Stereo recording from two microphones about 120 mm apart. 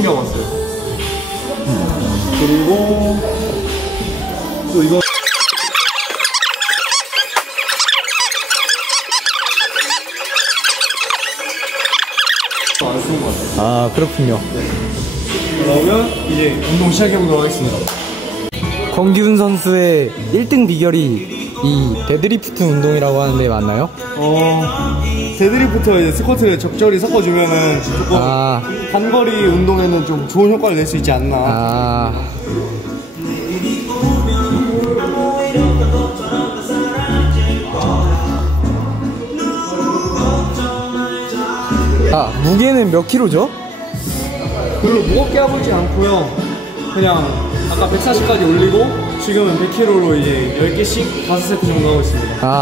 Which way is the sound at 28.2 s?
30° right (ahead or behind).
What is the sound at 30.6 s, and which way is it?
Music, 70° left (ahead or behind).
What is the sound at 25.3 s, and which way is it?
Music, 75° left (ahead or behind).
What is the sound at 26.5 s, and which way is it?
Speech, 55° left (ahead or behind).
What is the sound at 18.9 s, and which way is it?
Speech, 30° right (ahead or behind).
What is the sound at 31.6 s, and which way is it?
Speech, 30° right (ahead or behind).